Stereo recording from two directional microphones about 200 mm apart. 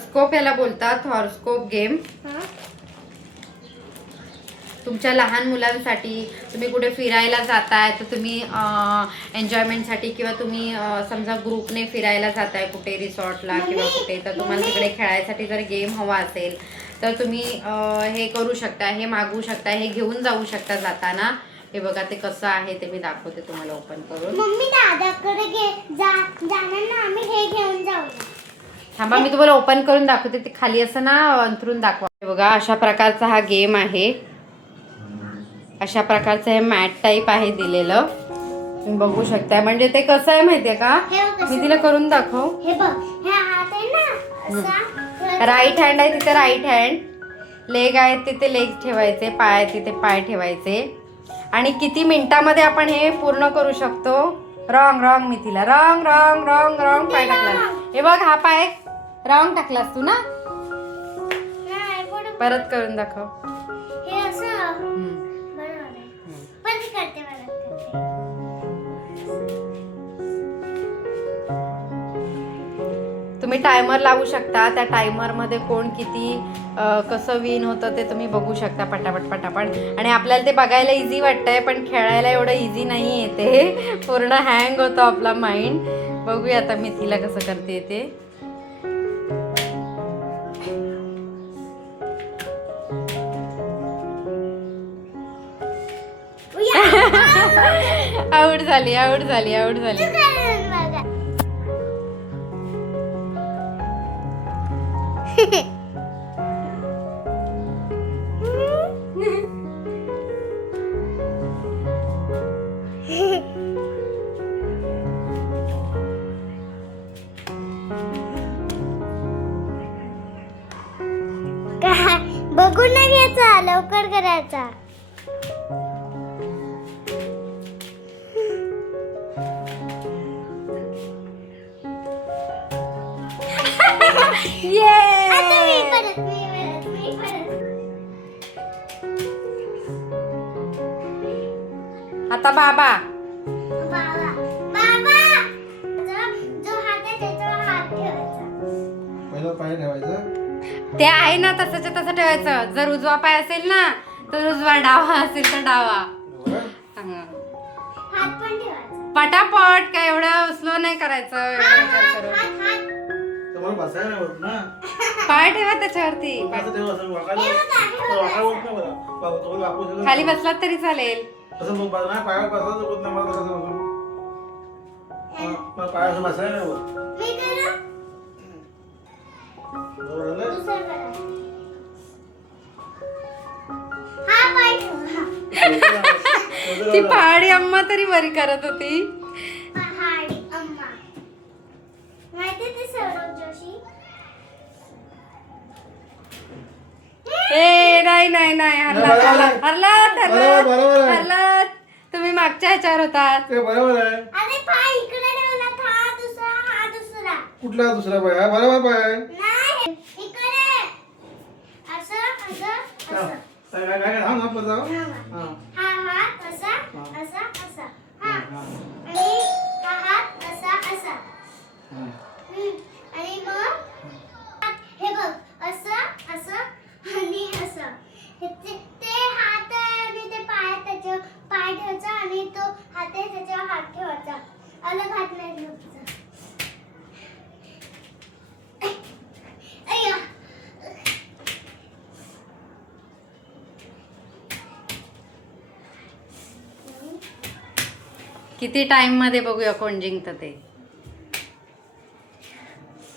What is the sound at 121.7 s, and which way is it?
Music, 10° left (ahead or behind).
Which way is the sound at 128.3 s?
15° left (ahead or behind).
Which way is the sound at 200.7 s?
35° right (ahead or behind).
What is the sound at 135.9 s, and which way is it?
Music, 20° left (ahead or behind).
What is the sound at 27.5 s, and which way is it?
A child's voice, 25° right (ahead or behind).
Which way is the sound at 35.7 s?
Centre (ahead or behind).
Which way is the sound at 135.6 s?
30° left (ahead or behind).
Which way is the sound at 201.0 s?
10° right (ahead or behind).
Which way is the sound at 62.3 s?
Centre (ahead or behind).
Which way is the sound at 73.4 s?
5° right (ahead or behind).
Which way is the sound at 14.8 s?
Centre (ahead or behind).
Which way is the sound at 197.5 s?
Centre (ahead or behind).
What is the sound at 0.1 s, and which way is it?
A woman's voice, centre (ahead or behind).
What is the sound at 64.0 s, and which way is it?
Music, centre (ahead or behind).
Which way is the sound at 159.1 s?
Centre (ahead or behind).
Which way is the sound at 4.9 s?
5° left (ahead or behind).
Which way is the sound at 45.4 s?
5° right (ahead or behind).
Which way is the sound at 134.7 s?
10° right (ahead or behind).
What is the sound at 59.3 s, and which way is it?
Speech, 20° right (ahead or behind).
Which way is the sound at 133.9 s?
10° left (ahead or behind).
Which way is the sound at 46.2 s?
5° right (ahead or behind).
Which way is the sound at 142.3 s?
15° left (ahead or behind).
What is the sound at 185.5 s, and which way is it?
Laughter, centre (ahead or behind).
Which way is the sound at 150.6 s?
Centre (ahead or behind).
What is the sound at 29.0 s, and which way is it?
A woman's voice, 5° right (ahead or behind).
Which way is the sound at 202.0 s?
5° right (ahead or behind).